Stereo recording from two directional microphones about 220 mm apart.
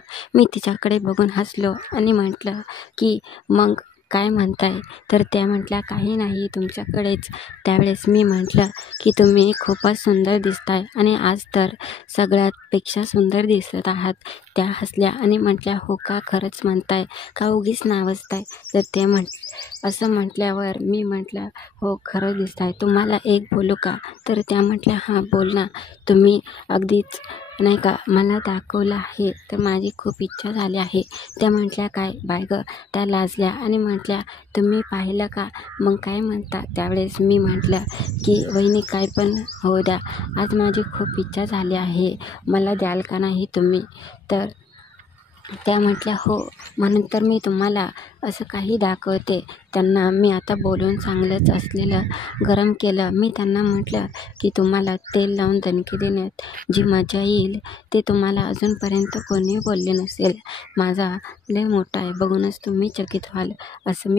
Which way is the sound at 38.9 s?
25° left (ahead or behind).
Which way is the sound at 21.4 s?
15° left (ahead or behind).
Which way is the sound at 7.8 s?
60° left (ahead or behind).